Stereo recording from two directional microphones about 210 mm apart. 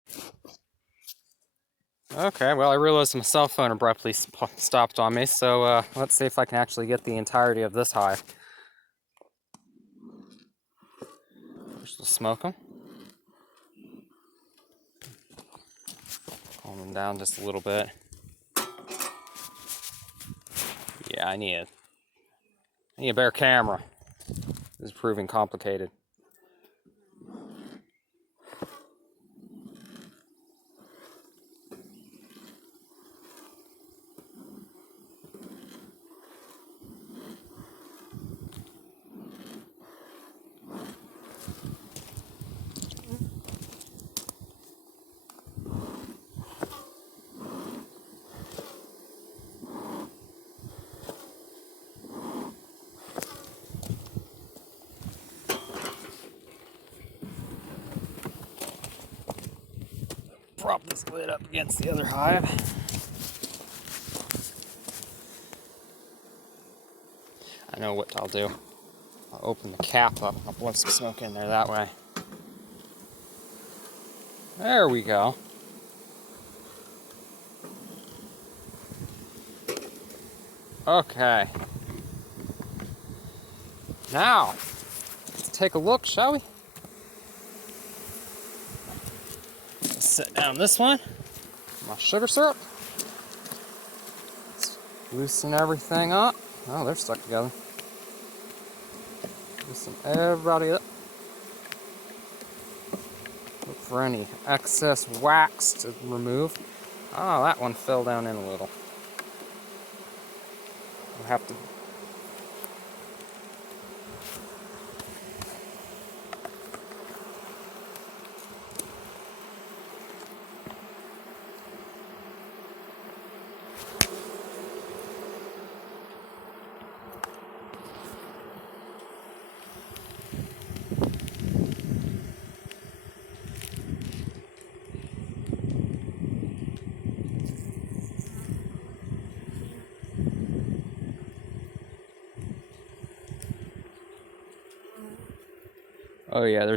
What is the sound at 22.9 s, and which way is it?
Speech, 25° right (ahead or behind).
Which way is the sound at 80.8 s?
25° right (ahead or behind).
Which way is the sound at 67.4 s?
20° right (ahead or behind).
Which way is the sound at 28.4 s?
15° left (ahead or behind).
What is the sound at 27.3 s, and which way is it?
Dog, 5° left (ahead or behind).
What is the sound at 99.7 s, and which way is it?
Speech, 15° right (ahead or behind).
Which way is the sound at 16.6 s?
15° right (ahead or behind).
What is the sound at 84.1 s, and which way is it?
Speech, centre (ahead or behind).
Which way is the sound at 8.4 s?
20° right (ahead or behind).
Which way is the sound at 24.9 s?
25° right (ahead or behind).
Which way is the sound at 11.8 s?
30° right (ahead or behind).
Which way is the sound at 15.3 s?
15° left (ahead or behind).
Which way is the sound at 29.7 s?
Centre (ahead or behind).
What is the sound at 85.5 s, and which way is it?
Speech, 15° right (ahead or behind).